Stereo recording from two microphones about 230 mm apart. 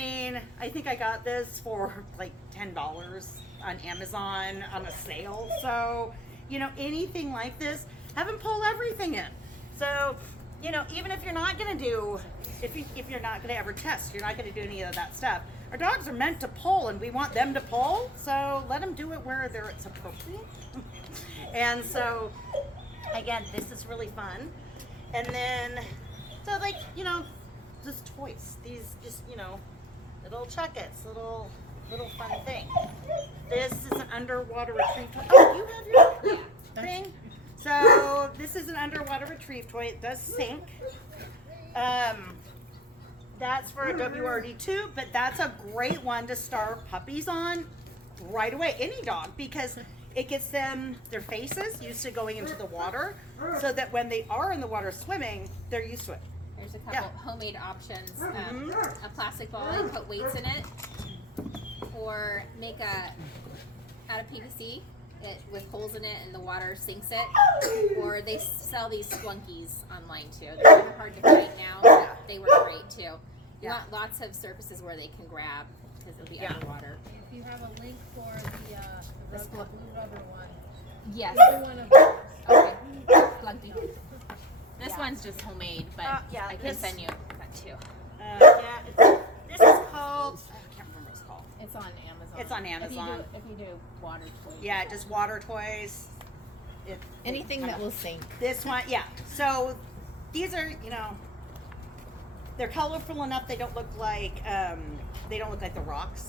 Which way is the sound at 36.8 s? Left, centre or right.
Right.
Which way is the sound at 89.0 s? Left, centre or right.
Right.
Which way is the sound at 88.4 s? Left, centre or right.
Right.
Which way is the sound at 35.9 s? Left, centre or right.
Right.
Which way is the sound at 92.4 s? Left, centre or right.
Centre.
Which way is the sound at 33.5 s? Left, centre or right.
Centre.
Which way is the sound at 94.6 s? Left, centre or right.
Centre.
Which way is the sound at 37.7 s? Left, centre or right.
Centre.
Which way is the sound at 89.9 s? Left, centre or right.
Centre.